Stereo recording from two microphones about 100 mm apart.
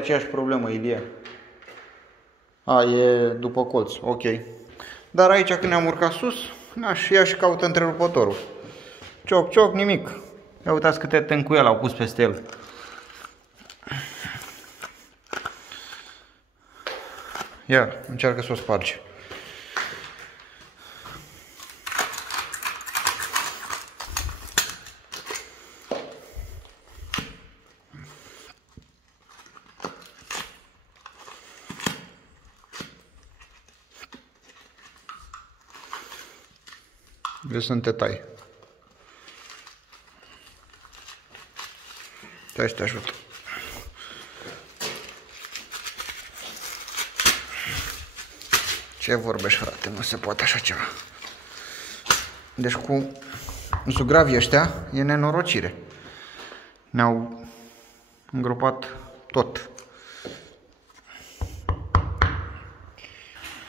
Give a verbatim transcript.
Aceeași problemă, Ilie. A, e după colț, ok. Dar aici când ne-am urcat sus, ia și caută întrerupătorul. Cioc, cioc, nimic. Ia uitați câte tencuiele au pus peste el. Iar, încearcă să o spargi. Vrei să te tai. Stai să te ajut. Ce vorbești, frate? Nu se poate așa ceva. Deci cu zugravii ăștia e nenorocire. Ne-au îngropat tot.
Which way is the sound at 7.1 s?
30° left (ahead or behind).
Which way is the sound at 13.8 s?
15° left (ahead or behind).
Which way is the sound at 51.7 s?
15° left (ahead or behind).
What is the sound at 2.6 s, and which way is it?
Speech, 50° left (ahead or behind).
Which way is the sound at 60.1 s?
35° left (ahead or behind).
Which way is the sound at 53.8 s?
90° left.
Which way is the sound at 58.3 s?
15° left (ahead or behind).